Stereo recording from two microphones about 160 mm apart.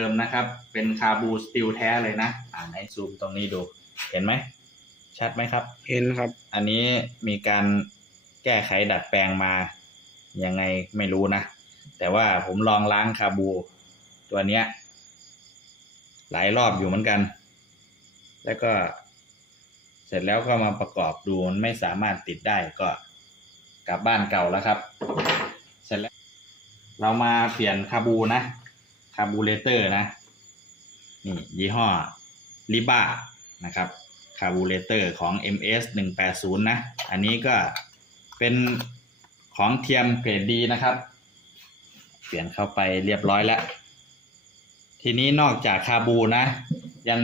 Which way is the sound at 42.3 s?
45° left (ahead or behind).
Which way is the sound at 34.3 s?
50° left (ahead or behind).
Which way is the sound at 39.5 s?
50° left (ahead or behind).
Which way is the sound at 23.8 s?
40° left (ahead or behind).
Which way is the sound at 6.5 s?
35° left (ahead or behind).